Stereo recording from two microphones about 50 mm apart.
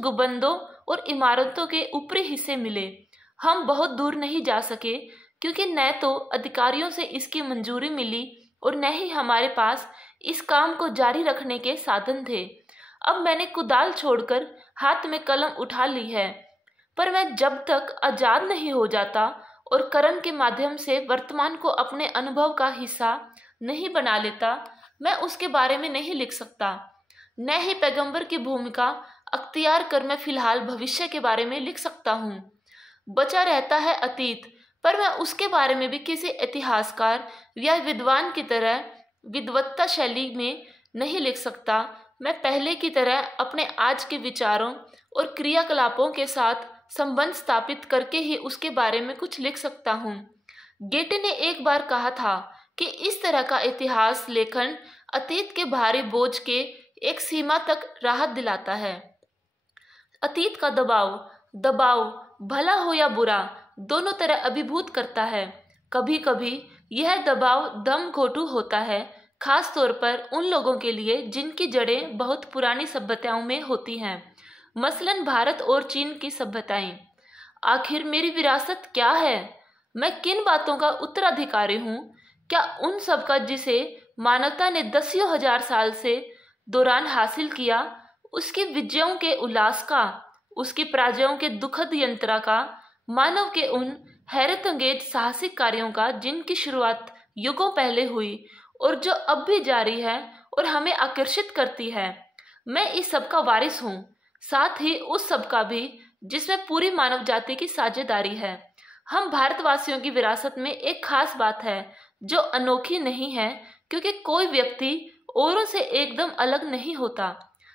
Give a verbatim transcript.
गुंबदों और इमारतों के ऊपरी हिस्से मिले। हम बहुत दूर नहीं जा सके क्योंकि न तो अधिकारियों से इसकी मंजूरी मिली और न ही हमारे पास इस काम को जारी रखने के साधन थे। अब मैंने कुदाल छोड़कर हाथ में कलम उठा ली है, पर मैं जब तक आज़ाद नहीं हो जाता और कर्म के माध्यम से वर्तमान को अपने अनुभव का हिस्सा नहीं बना लेता, मैं उसके बारे में नहीं लिख सकता। न ही पैगंबर की भूमिका अख्तियार कर मैं फिलहाल भविष्य के बारे में लिख सकता हूँ। बचा रहता है अतीत, पर मैं उसके बारे में भी किसी इतिहासकार या विद्वान की तरह विद्वत्ता शैली में नहीं लिख सकता। मैं पहले की तरह अपने आज के विचारों और क्रियाकलापों के साथ संबंध स्थापित करके ही उसके बारे में कुछ लिख सकता हूँ। गेटे ने एक बार कहा था कि इस तरह का इतिहास लेखन अतीत के भारी बोझ के एक सीमा तक राहत दिलाता है। अतीत का दबाव दबाव भला हो या बुरा दोनों तरह अभिभूत करता है। कभी कभी यह दबाव दम घोटू होता है, खास तौर पर उन लोगों के लिए जिनकी जड़ें बहुत पुरानी सभ्यताओं में होती हैं, मसलन भारत और चीन की सभ्यताएं। आखिर मेरी विरासत क्या है? मैं किन बातों का उत्तराधिकारी हूँ? क्या उन सब का जिसे मानवता ने दसियों हजार साल से दौरान हासिल किया, उसकी विजयों के उल्लास का, उसकी पराजयों के दुखद यंत्रा का, मानव के उन हैरत अंगेज साहसिक कार्यों का जिनकी शुरुआत युगों पहले हुई और जो अब भी जारी है और हमें आकर्षित करती है। मैं इस सब का वारिस हूँ, साथ ही उस सब का भी जिसमें पूरी मानव जाति की साझेदारी है। हम भारतवासियों की विरासत में एक खास बात है जो अनोखी नहीं है, क्योंकि कोई व्यक्ति औरों से एकदम अलग नहीं होता।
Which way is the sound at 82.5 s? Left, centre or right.
Centre.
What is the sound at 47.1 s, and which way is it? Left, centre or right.
A woman's voice, centre.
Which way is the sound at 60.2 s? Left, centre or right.
Centre.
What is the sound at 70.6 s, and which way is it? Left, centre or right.
A woman's voice, centre.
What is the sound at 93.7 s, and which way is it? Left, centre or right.
A woman's voice, centre.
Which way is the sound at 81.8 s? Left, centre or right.
Centre.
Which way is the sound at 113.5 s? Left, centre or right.
Centre.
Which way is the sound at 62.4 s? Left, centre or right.
Centre.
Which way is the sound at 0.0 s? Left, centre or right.
Right.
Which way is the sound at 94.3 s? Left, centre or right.
Right.